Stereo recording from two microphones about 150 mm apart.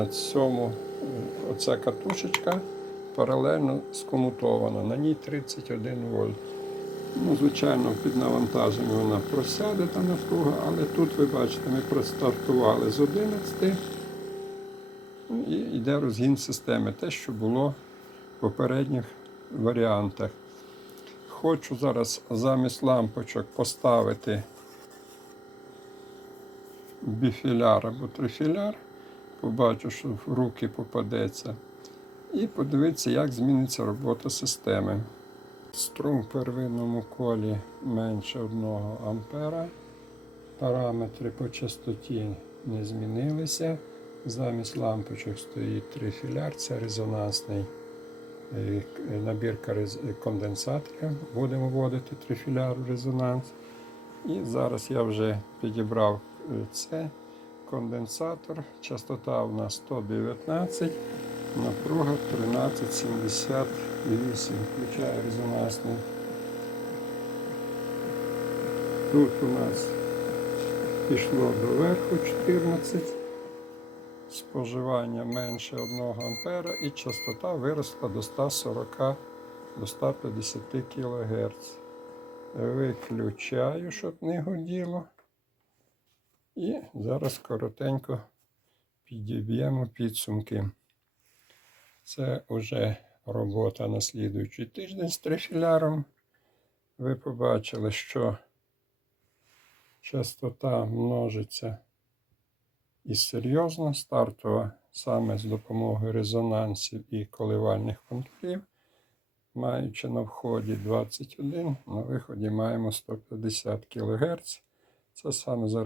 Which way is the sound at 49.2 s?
5° right (ahead or behind).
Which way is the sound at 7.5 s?
10° right (ahead or behind).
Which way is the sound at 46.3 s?
Centre (ahead or behind).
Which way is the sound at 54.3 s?
Centre (ahead or behind).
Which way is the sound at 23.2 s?
Centre (ahead or behind).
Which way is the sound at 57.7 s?
5° right (ahead or behind).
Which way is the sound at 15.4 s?
Centre (ahead or behind).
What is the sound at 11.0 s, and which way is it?
Speech, 15° right (ahead or behind).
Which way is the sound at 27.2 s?
Centre (ahead or behind).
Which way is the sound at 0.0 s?
5° right (ahead or behind).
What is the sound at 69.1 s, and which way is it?
Speech, 15° right (ahead or behind).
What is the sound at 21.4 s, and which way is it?
Speech, centre (ahead or behind).